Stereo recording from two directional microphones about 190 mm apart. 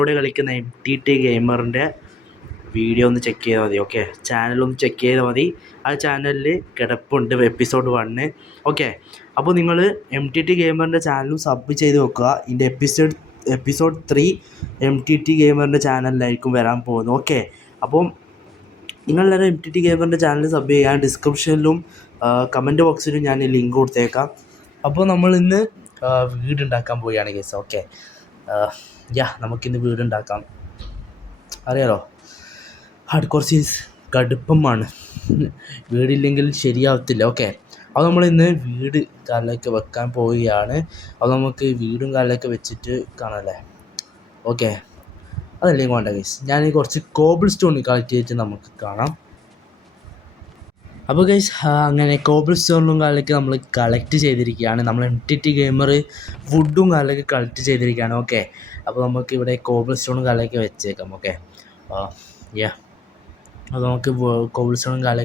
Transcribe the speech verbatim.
ഇവിടെ കളിക്കുന്ന M T T ഗെയിമറിൻ്റെ video ഒന്ന് ചെക്ക് ചെയ്താൽ മതി. ഓക്കെ, ചാനലൊന്ന് ചെക്ക് ചെയ്താൽ മതി. ആ ചാനലിൽ കിടപ്പുണ്ട് എപ്പിസോഡ് വണ്ണ്. ഓക്കെ, അപ്പോൾ നിങ്ങൾ എം ടി ടി ഗെയിമറിൻ്റെ ചാനലും സബ് ചെയ്ത് വെക്കുക. ഇതിൻ്റെ episode episode three M T T ഗെയിമറിൻ്റെ ചാനലിലായിരിക്കും വരാൻ പോകുന്നത്. ഓക്കെ, അപ്പം നിങ്ങളെല്ലാവരും M T T ഗെയിമറിൻ്റെ channel sub ചെയ്യാൻ ഡിസ്ക്രിപ്ഷനിലും കമൻറ്റ് ബോക്സിലും ഞാൻ ലിങ്ക് കൊടുത്തേക്കാം. അപ്പോൾ നമ്മൾ ഇന്ന് വീടുണ്ടാക്കാൻ പോവുകയാണ് ഗൈസ്. ഓക്കെ, യാ നമുക്കിന്ന് വീടുണ്ടാക്കാം. അറിയാലോ, ഹാർഡ് കോർ സീരീസ് കടുപ്പമാണ്, വീടില്ലെങ്കിൽ ശരിയാവത്തില്ല. ഓക്കെ, അപ്പോൾ നമ്മളിന്ന് വീട് കാലിലേക്ക് വെക്കാൻ പോവുകയാണ്. അപ്പോൾ നമുക്ക് വീടും കാലിലേക്ക് വെച്ചിട്ട് കാണാമല്ലേ. ഓക്കെ, അതല്ലെങ്കിൽ വേണ്ട ഗൈസ്, ഞാൻ കുറച്ച് കോബിൾ സ്റ്റോൺ കളക്ട് ചെയ്തിട്ട് നമുക്ക് കാണാം. അപ്പോൾ ഗൈസ്, അങ്ങനെ കോബിൾ സ്റ്റോണും കാലിലേക്ക് നമ്മൾ കളക്ട് ചെയ്തിരിക്കുകയാണ്. നമ്മൾ M T T gamer വുഡും കാലിലേക്ക് collect ചെയ്തിരിക്കുകയാണ്. ഓക്കെ, അപ്പോൾ നമുക്ക് ഇവിടെ കോബിൾ സ്റ്റോണും കാലിലേക്ക് വെച്ചേക്കാം. ഓക്കെ, യാ, അപ്പോൾ നമുക്ക് കോബിൾ സ്റ്റോണും കാലിലേക്ക്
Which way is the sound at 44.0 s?
20° left (ahead or behind).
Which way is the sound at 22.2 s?
15° left (ahead or behind).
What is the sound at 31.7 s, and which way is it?
Speech, 15° left (ahead or behind).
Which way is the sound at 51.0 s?
25° left (ahead or behind).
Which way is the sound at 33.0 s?
15° left (ahead or behind).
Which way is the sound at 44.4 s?
20° left (ahead or behind).